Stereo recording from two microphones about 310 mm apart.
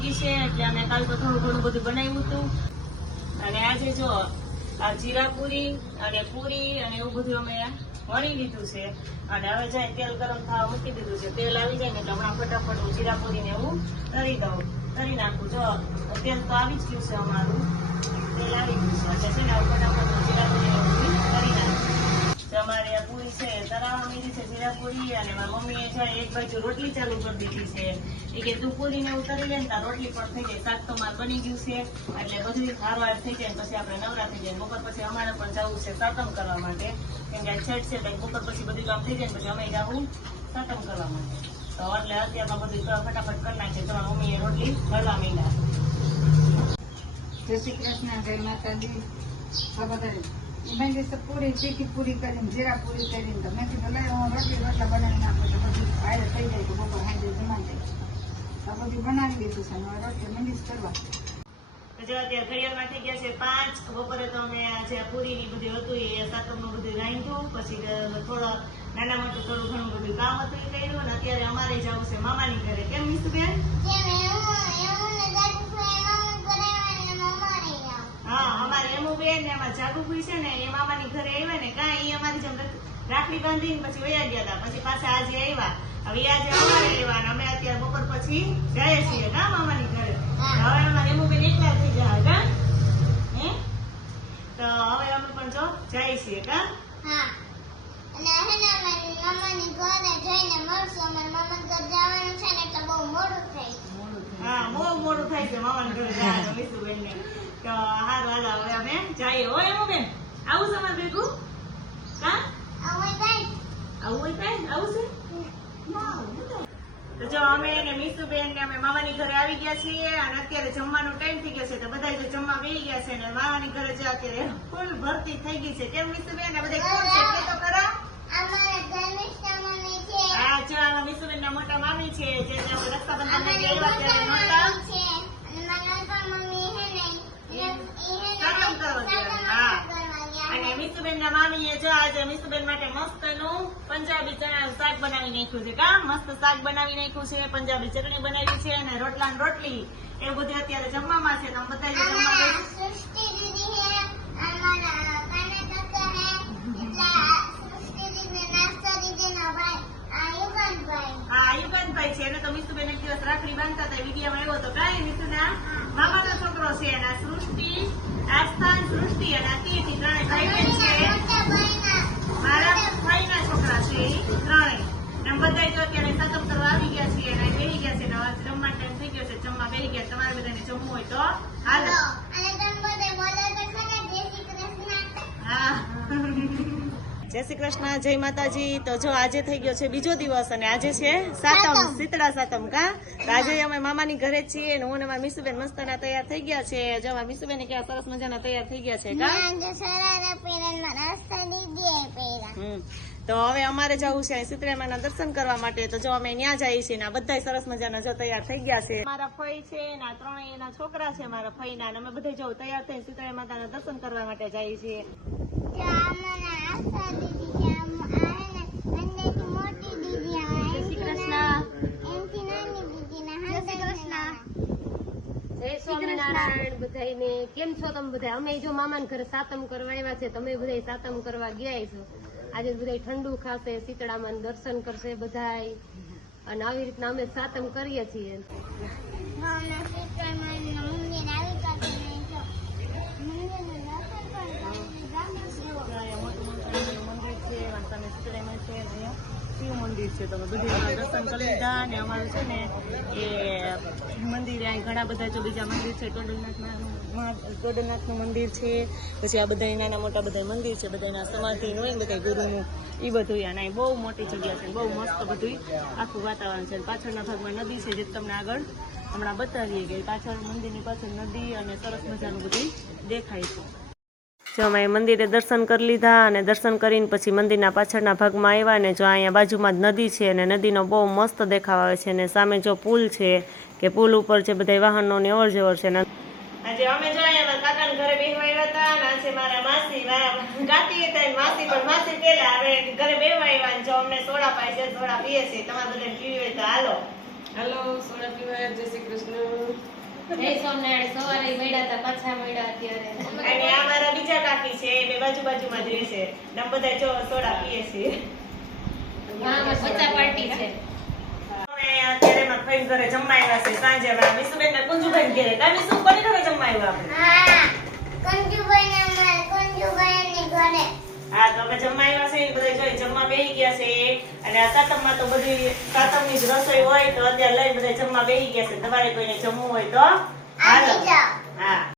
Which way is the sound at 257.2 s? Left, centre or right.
Right.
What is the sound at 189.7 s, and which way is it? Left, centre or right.
A woman's voice, centre.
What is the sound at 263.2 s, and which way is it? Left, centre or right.
Speech, centre.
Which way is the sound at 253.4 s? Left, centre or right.
Centre.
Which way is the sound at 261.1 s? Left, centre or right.
Centre.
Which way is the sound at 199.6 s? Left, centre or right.
Centre.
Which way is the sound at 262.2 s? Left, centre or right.
Centre.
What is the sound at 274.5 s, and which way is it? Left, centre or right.
Speech, centre.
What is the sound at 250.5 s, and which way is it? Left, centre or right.
Speech, right.